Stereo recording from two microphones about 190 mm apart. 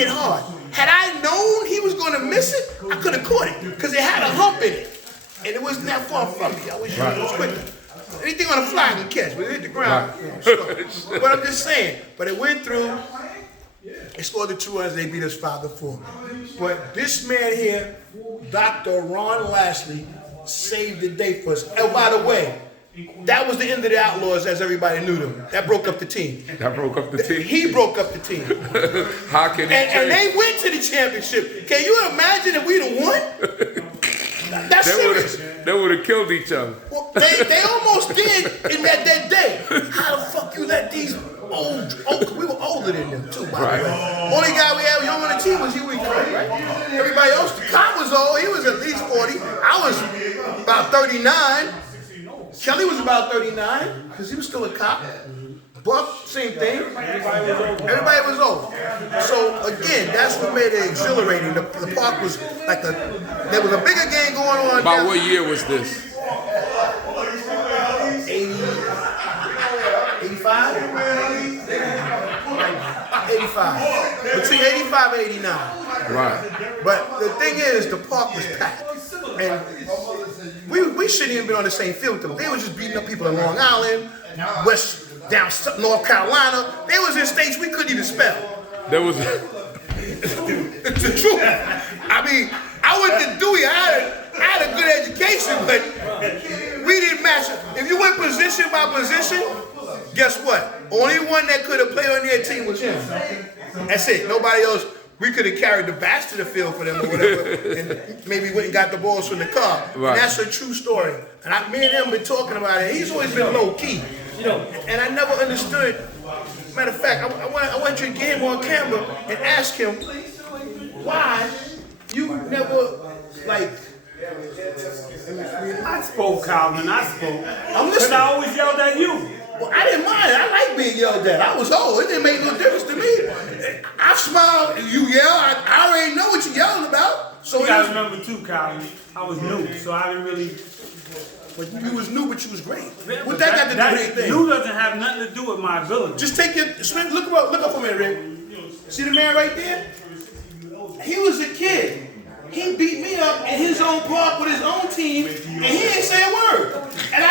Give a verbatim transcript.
it hard. Had I known he was going to miss it, I could have caught it because it had a hump in it. And it wasn't that far from me. I was shooting right. quicker. Anything on the fly I can catch, but it hit the ground. Right. You know, so. But I'm just saying, but it went through. They scored the two runs, they beat us five to four. But this man here, Doctor Ron Lashley, saved the day for us. And by the way, that was the end of the Outlaws as everybody knew them. That broke up the team. That broke up the team? He broke up the team. How can it and, and they went to the championship. Can you imagine if we'd have won? That's they serious. They would have killed each other. Well, they, they almost did in that, that day. How the fuck you let these old, old we were older than them too, by right. the way. Only guy we had young on the team was Huey Craig, right? Everybody else, the cop was old. He was at least forty. I was about thirty-nine. Kelly was about thirty-nine because he was still a cop. Buck, same thing. Everybody was old. Everybody was old. So again, that's what made it exhilarating. The, the park was like a, there was a bigger game going on. About what year was this? eighty, eighty-five? eighty-five. Between eighty-five and eighty-nine. Right. But the thing is, the park was packed. And we, we shouldn't even been on the same field with them. They were just beating up people in Long Island, West, down North Carolina. They was in states we couldn't even spell. There was it's the truth. I mean, I went to Dewey. I had a, I had a good education, but we didn't match it. If you went position by position, guess what? Only one that could have played on their team was him. That's it. Nobody else. We could have carried the bats to the field for them or whatever, and maybe went and got the balls from the car. Right. And that's a true story. And I, me and him been talking about it. He's always been low key, you know. And I never understood. Matter of fact, I, I, want, I want you to get him on camera and ask him why you never like. I spoke, Calvin. I spoke. I'm listening. Because I always yelled at you. Well, I didn't mind. I like being yelled at. I was old. It didn't make no difference to me. I smiled. You yell. I, I already know what you're yelling about. So you gotta remember too, Calvin. I was new, so I didn't really. But you was new, but you was great. What that, that got to that, do with anything? New doesn't have nothing to do with my ability. Just take your look up. Look up for me, Rick. See the man right there? He was a kid. He beat me up in his own park with his own team, and he ain't say a word. And I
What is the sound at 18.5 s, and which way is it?
A man's voice, 30° left (ahead or behind).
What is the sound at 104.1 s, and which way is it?
A man's voice, centre (ahead or behind).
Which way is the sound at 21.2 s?
30° left (ahead or behind).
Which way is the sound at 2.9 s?
Centre (ahead or behind).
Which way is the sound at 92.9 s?
Centre (ahead or behind).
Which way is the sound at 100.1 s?
Centre (ahead or behind).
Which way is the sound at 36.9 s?
20° left (ahead or behind).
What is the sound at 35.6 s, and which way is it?
A man's voice, 10° right (ahead or behind).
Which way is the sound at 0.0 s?
Centre (ahead or behind).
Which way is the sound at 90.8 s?
5° left (ahead or behind).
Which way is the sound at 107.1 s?
Centre (ahead or behind).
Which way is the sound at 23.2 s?
5° left (ahead or behind).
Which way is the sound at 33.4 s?
15° right (ahead or behind).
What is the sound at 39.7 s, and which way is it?
Speech, 10° left (ahead or behind).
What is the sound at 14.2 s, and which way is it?
A man's voice, centre (ahead or behind).